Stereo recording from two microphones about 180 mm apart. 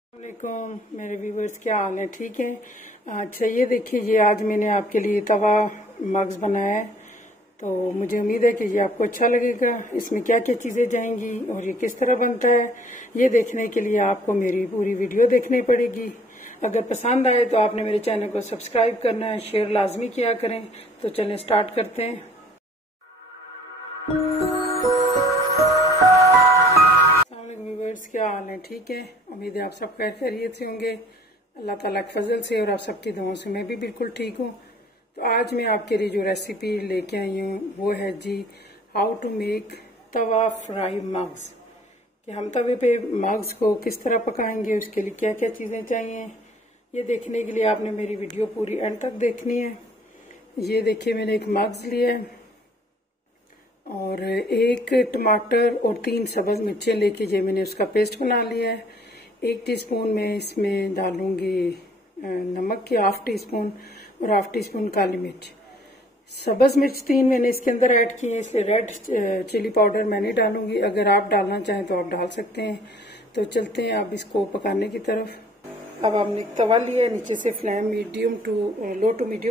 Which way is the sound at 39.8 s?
50° left (ahead or behind).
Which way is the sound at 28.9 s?
60° left (ahead or behind).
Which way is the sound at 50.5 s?
60° left (ahead or behind).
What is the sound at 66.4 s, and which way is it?
A woman's voice, 65° left (ahead or behind).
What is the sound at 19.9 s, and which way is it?
A woman's voice, 40° left (ahead or behind).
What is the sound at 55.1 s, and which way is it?
Speech, 55° left (ahead or behind).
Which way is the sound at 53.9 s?
60° left (ahead or behind).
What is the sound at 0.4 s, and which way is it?
Speech, 45° left (ahead or behind).